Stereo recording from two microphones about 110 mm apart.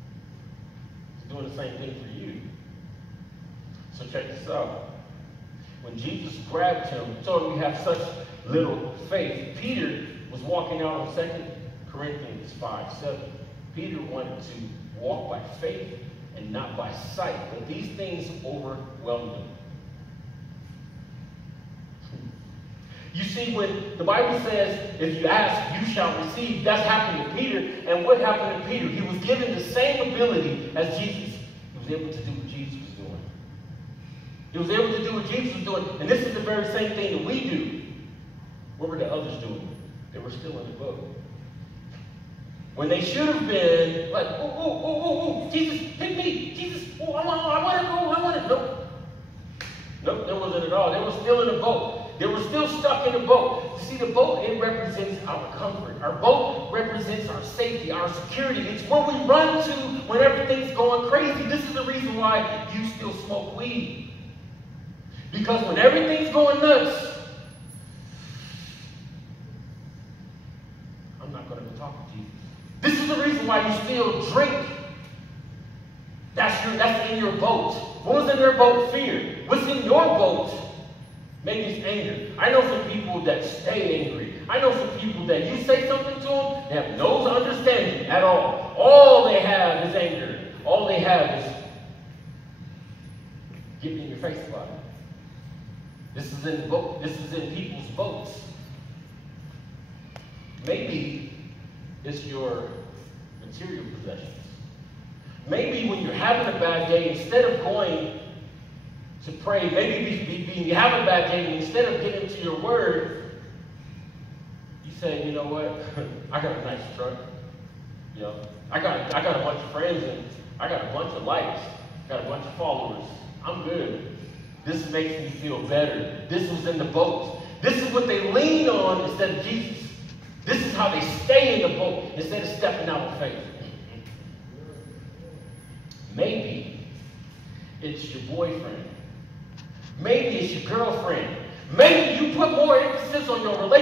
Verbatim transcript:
It's doing the same thing for you. So check this out. When Jesus grabbed him, told him you have such little faith, Peter was walking out on Second Corinthians five seven. Peter wanted to walk by faith and not by sight, but these things overwhelmed him. You see, when the Bible says, if you ask, you shall receive, that's happened to Peter. And what happened to Peter? He was given the same ability as Jesus. He was able to do what Jesus was doing. He was able to do what Jesus was doing. And this is the very same thing that we do. What were the others doing? They were still in the boat. When they should have been like, oh, oh, oh, oh, oh, Jesus, hit me. Jesus, oh, I want, I want to go, I want to go. Nope, there wasn't at all. They were still in the boat. They were still stuck in the boat. You see, the boat, it represents our comfort. Our boat represents our safety, our security. It's where we run to when everything's going crazy. This is the reason why you still smoke weed. Because when everything's going nuts, I'm not going to go talk to Jesus. This is the reason why you still drink. That's, your, that's in your boat. What was in their boat? Fear. What's in your boat? Maybe it's anger. I know some people that stay angry. I know some people that you say something to them, they have no understanding at all. All they have is anger. All they have is getting in your face about it. This is in boat. This is in people's boats. Maybe it's your material possessions. Maybe when you're having a bad day, instead of going to pray, maybe be, be, be, you have a bad day, and instead of getting into your word, you say, you know what, I got a nice truck. You know, I got, I got a bunch of friends, and I got a bunch of likes. I got a bunch of followers. I'm good. This makes me feel better. This was in the boat. This is what they lean on instead of Jesus. This is how they stay in the boat instead of stepping out of faith. Maybe it's your boyfriend. Maybe it's your girlfriend. Maybe you put more emphasis on your relationship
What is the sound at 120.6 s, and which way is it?
A man's voice, 20° right (ahead or behind).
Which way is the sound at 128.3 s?
20° right (ahead or behind).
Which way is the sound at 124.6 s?
20° right (ahead or behind).